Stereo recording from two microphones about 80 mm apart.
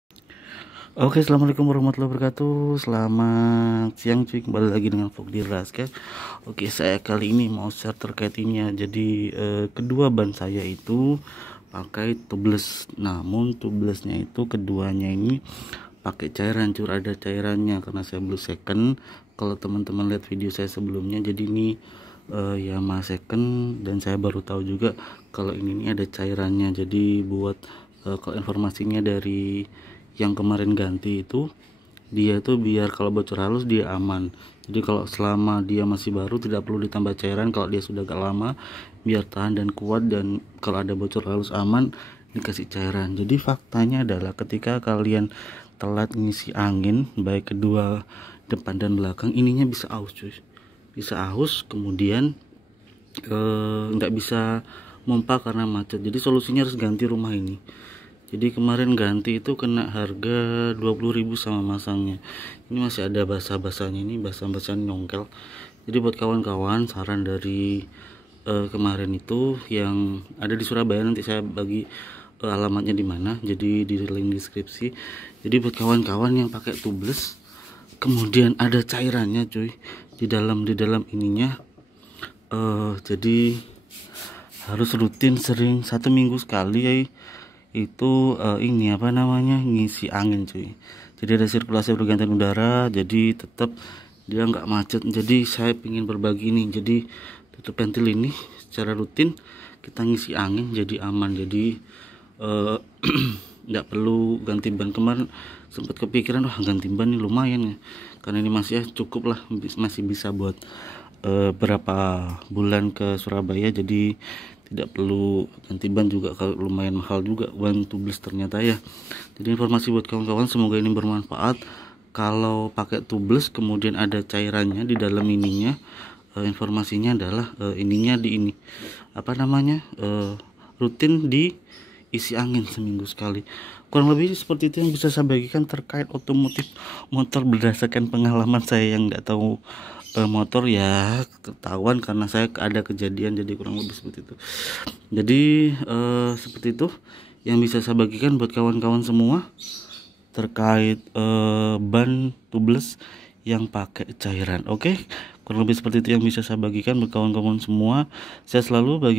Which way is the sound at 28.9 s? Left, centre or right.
Left.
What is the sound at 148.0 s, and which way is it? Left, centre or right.
Speech, centre.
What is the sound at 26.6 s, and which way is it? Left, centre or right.
Speech, left.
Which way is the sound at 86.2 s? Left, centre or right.
Left.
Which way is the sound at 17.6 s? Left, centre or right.
Left.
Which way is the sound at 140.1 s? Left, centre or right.
Left.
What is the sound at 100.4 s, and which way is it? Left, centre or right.
Speech, centre.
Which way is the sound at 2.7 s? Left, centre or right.
Left.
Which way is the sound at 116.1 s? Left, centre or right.
Left.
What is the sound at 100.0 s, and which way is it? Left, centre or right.
Speech, left.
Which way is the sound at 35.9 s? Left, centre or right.
Left.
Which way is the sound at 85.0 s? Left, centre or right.
Left.